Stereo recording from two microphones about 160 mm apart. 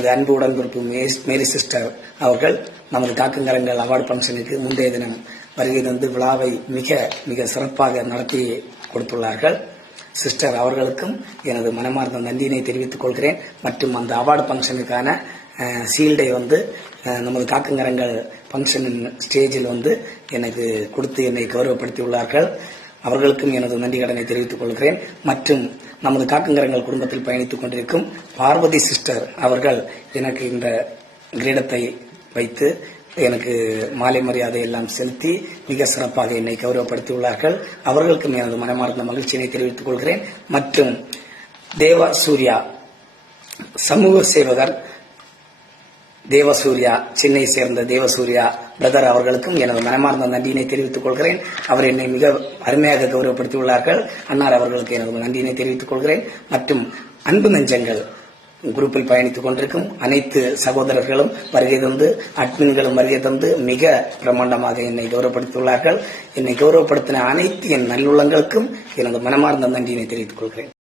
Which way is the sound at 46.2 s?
15° right (ahead or behind).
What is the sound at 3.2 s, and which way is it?
A man's voice, 15° right (ahead or behind).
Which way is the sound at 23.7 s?
20° right (ahead or behind).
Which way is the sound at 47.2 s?
15° right (ahead or behind).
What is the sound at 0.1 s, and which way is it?
A man's voice, 15° right (ahead or behind).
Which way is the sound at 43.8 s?
15° right (ahead or behind).